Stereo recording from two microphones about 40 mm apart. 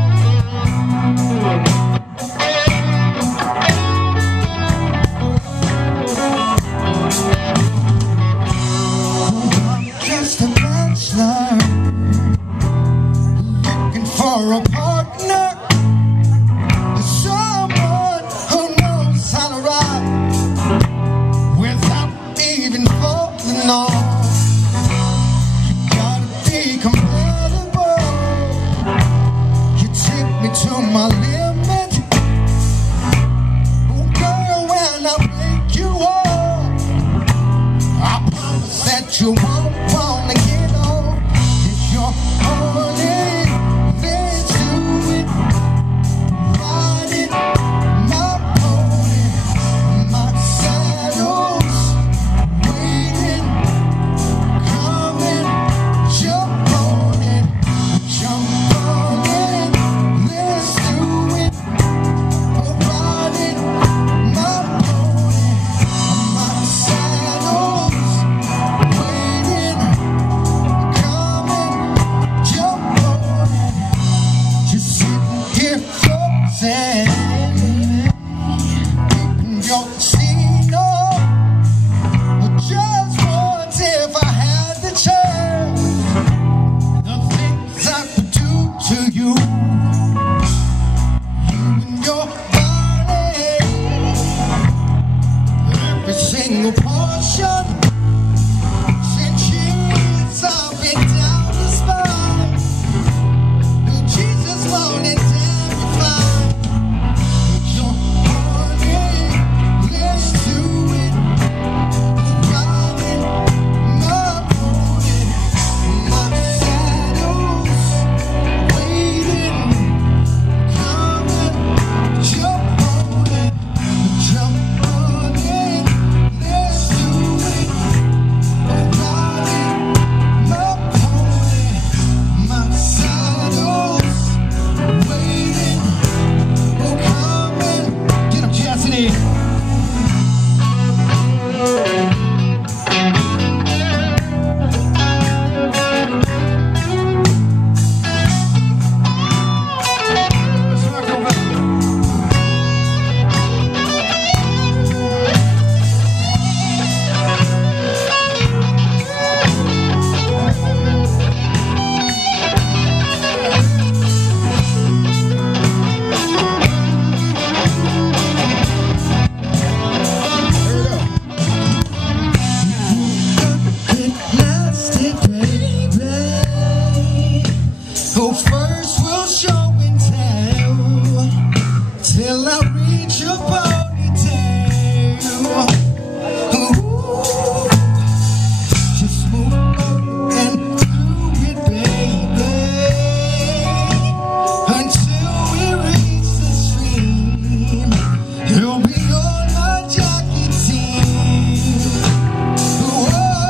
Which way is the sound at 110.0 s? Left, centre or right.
Right.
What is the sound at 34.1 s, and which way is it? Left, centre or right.
Music, right.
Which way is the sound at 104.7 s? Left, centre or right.
Right.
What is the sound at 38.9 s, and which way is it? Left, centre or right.
Music, right.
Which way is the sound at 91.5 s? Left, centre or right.
Right.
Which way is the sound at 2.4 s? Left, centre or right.
Centre.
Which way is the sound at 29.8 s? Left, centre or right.
Right.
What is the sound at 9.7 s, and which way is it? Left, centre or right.
Music, right.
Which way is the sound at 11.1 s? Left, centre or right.
Right.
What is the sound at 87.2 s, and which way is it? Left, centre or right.
Music, right.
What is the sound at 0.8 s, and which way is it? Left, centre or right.
Music, centre.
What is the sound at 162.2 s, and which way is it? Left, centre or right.
Music, right.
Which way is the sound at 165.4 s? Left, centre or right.
Right.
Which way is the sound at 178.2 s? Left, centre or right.
Right.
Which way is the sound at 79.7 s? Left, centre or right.
Right.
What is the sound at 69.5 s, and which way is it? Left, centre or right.
Music, right.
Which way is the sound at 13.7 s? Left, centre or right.
Right.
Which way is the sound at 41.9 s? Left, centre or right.
Centre.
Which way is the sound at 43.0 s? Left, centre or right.
Right.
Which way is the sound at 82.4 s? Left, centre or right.
Right.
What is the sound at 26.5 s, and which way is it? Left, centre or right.
Music, right.